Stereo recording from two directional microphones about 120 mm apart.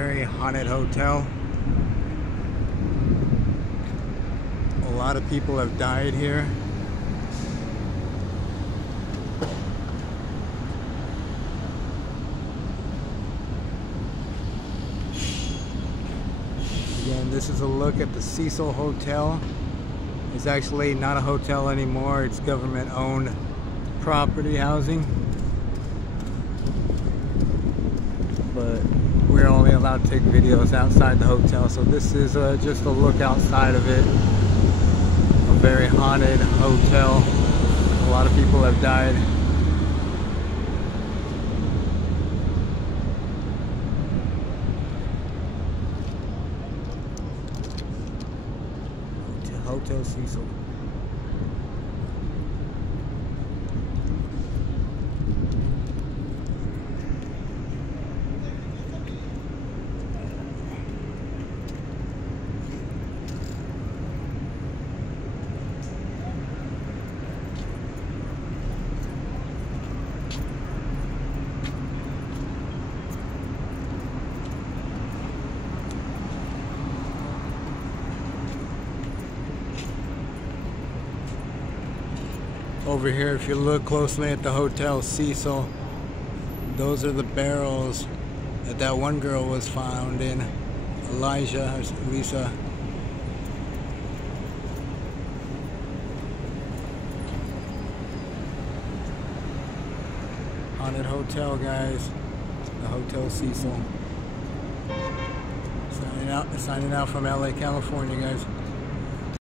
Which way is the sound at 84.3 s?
5° left (ahead or behind).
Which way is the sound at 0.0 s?
20° left (ahead or behind).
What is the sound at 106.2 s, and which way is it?
Speech, 25° left (ahead or behind).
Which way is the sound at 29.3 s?
10° left (ahead or behind).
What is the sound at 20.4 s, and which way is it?
Speech, 25° left (ahead or behind).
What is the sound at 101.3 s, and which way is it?
Speech, 20° left (ahead or behind).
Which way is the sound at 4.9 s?
25° left (ahead or behind).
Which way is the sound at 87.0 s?
10° left (ahead or behind).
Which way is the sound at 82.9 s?
10° left (ahead or behind).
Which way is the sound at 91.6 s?
15° left (ahead or behind).